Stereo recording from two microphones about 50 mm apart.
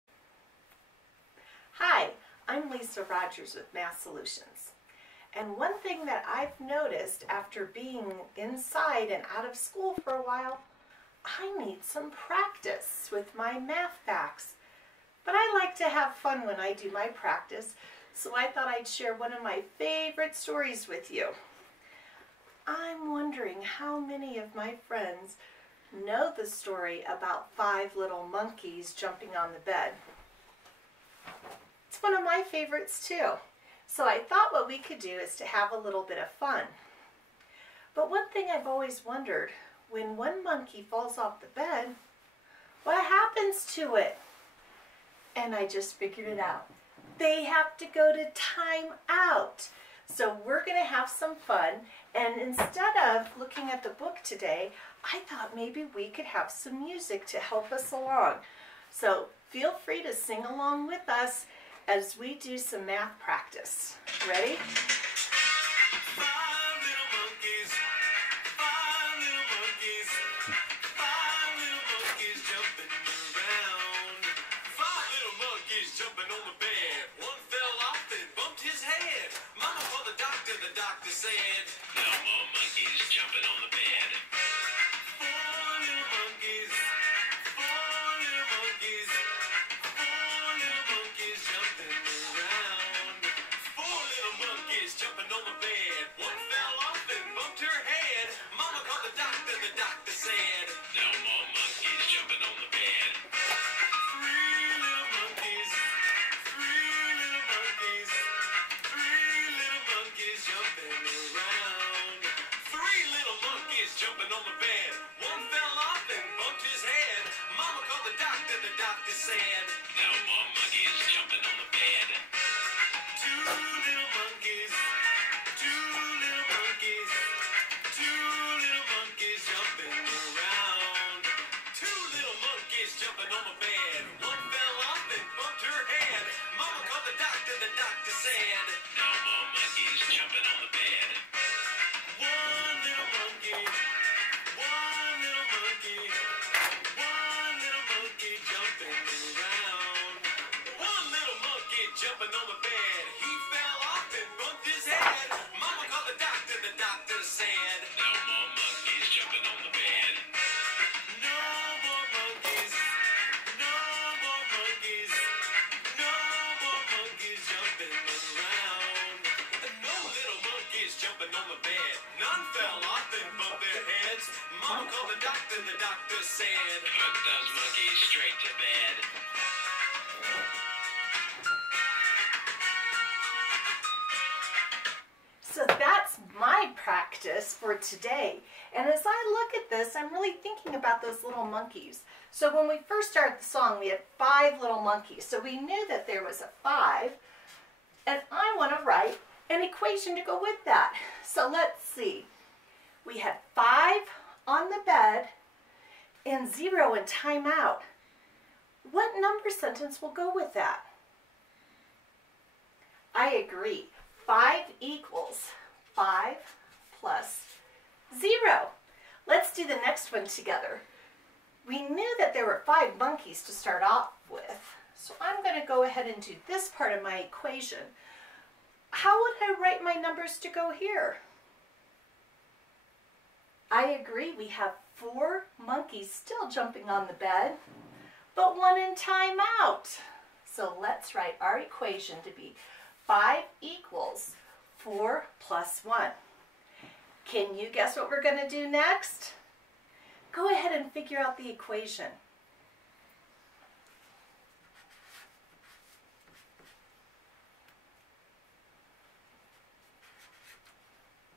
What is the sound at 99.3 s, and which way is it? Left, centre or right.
Music, left.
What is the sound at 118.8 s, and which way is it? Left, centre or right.
Music, left.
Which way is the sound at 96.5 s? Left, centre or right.
Left.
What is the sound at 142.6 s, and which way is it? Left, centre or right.
Music, left.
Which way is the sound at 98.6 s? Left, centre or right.
Left.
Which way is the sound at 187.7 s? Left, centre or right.
Centre.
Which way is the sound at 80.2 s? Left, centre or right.
Left.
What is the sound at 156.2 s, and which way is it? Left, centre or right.
Music, left.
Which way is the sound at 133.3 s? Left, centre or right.
Left.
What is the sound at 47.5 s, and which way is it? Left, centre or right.
A woman's voice, centre.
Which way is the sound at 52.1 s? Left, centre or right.
Left.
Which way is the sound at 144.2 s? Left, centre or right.
Left.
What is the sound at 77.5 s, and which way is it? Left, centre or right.
Music, left.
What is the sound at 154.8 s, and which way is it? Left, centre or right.
Clapping, left.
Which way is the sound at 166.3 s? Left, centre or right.
Left.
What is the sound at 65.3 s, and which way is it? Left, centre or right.
Music, left.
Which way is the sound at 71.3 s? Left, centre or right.
Left.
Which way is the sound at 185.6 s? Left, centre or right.
Centre.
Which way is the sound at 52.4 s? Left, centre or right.
Left.